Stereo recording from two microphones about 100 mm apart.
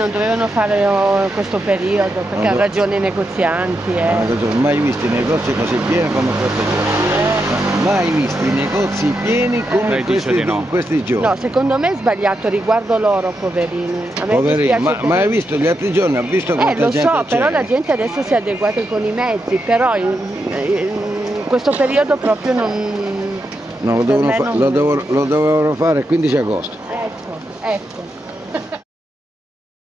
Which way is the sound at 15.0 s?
25° right (ahead or behind).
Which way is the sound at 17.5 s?
10° right (ahead or behind).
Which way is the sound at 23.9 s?
25° right (ahead or behind).